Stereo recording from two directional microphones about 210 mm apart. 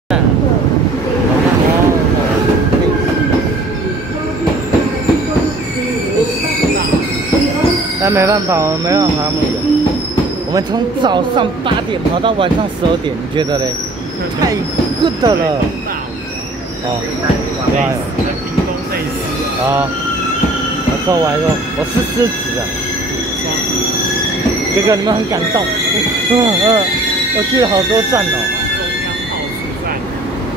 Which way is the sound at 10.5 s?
20° right (ahead or behind).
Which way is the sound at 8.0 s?
10° right (ahead or behind).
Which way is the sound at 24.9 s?
15° right (ahead or behind).